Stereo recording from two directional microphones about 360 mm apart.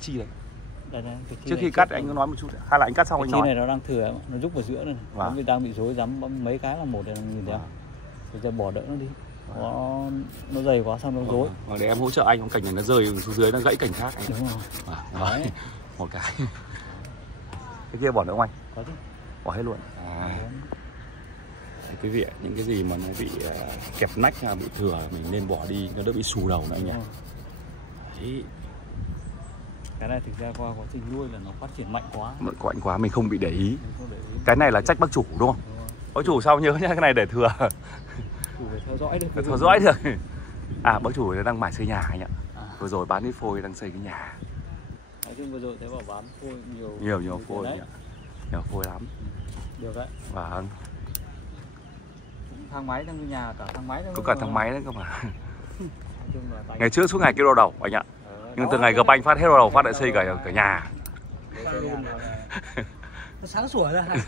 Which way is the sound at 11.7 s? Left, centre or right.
Centre.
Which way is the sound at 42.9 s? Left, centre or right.
Centre.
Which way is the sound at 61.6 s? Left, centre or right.
Right.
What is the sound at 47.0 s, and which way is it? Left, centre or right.
Speech, centre.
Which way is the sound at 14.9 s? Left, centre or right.
Centre.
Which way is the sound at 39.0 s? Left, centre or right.
Centre.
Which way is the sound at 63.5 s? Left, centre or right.
Right.